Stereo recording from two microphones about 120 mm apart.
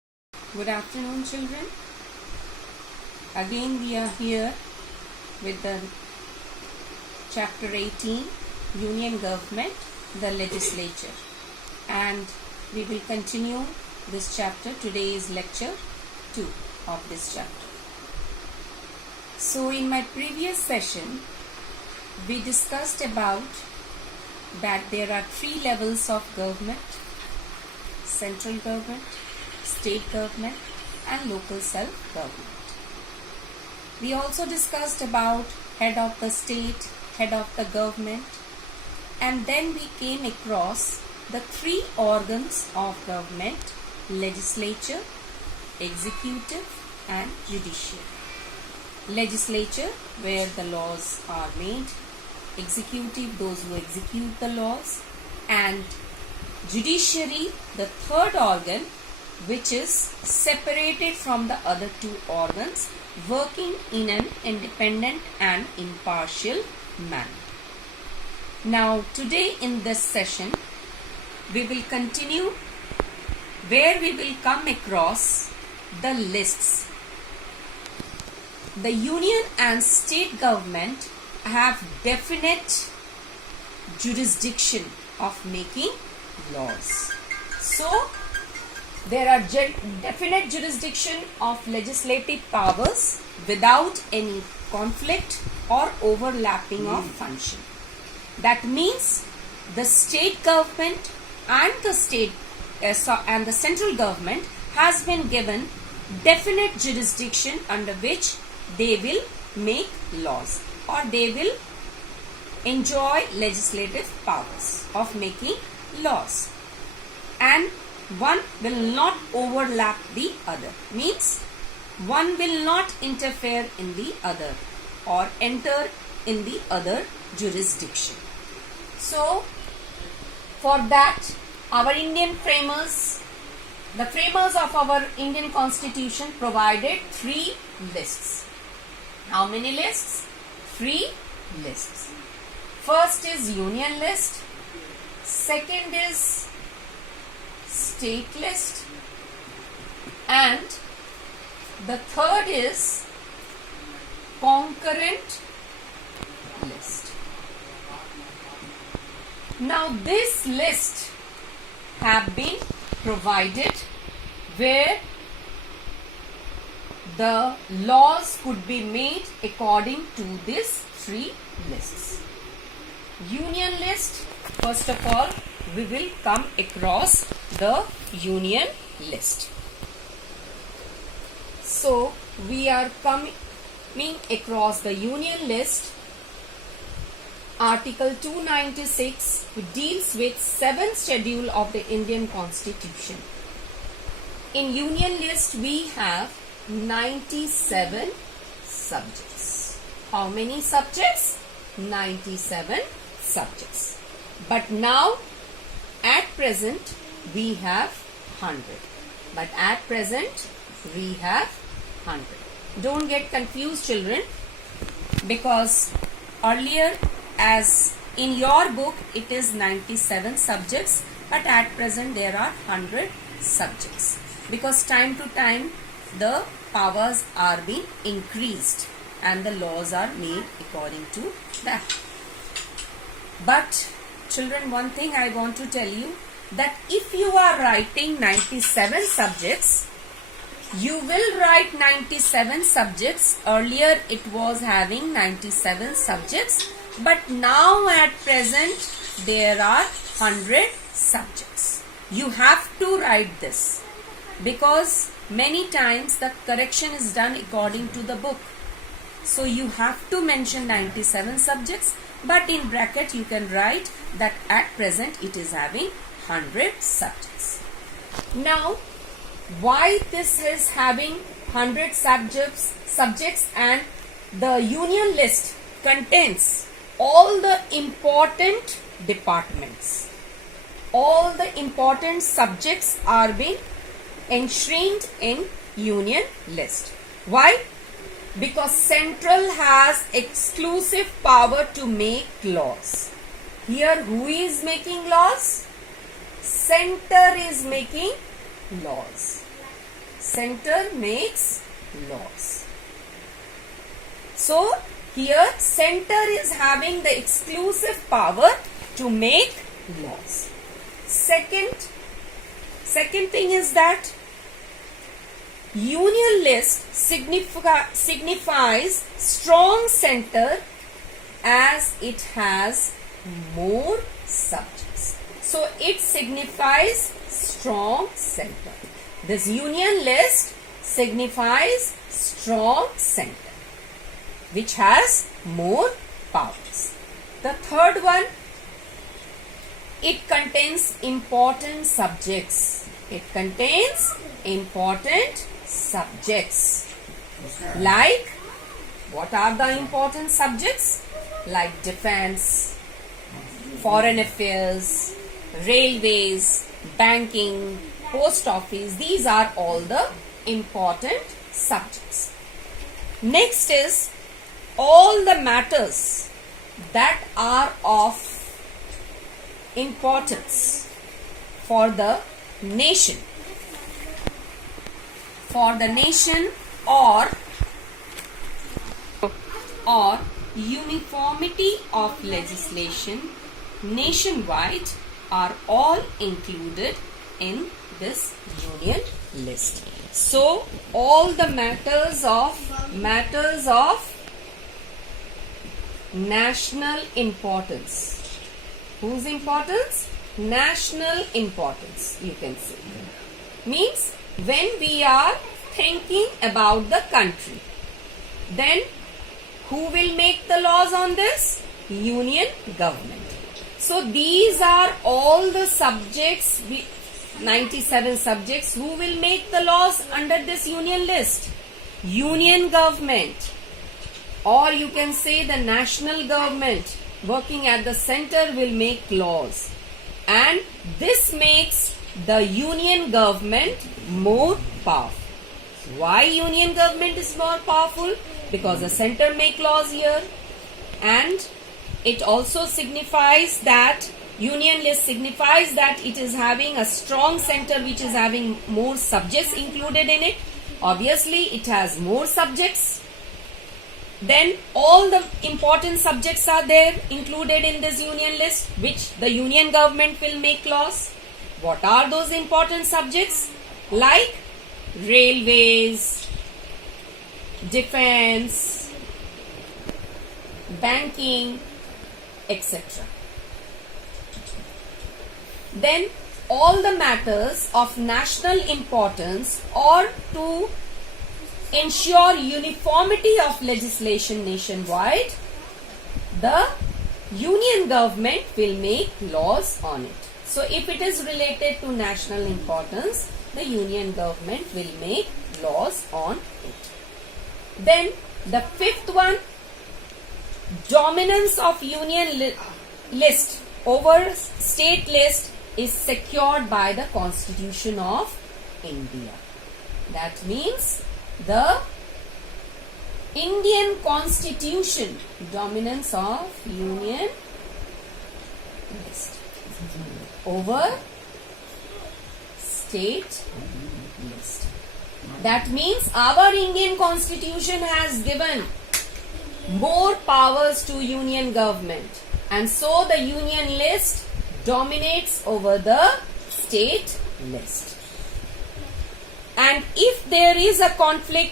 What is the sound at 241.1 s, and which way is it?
A woman's voice, 30° left (ahead or behind).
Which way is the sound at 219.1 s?
35° left (ahead or behind).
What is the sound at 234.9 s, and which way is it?
A woman's voice, 30° left (ahead or behind).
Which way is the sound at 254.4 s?
30° left (ahead or behind).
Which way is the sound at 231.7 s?
35° left (ahead or behind).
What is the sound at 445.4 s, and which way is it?
A woman's voice, 45° right (ahead or behind).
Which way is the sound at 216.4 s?
30° left (ahead or behind).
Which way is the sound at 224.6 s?
35° left (ahead or behind).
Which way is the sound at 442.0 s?
35° right (ahead or behind).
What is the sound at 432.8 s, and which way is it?
A woman's voice, 30° right (ahead or behind).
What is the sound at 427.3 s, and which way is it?
A woman's voice, 25° right (ahead or behind).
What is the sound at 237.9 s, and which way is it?
Speech, 10° right (ahead or behind).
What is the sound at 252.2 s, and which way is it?
A woman's voice, 30° left (ahead or behind).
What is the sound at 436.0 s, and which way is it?
A woman's voice, 35° right (ahead or behind).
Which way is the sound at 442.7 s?
50° right (ahead or behind).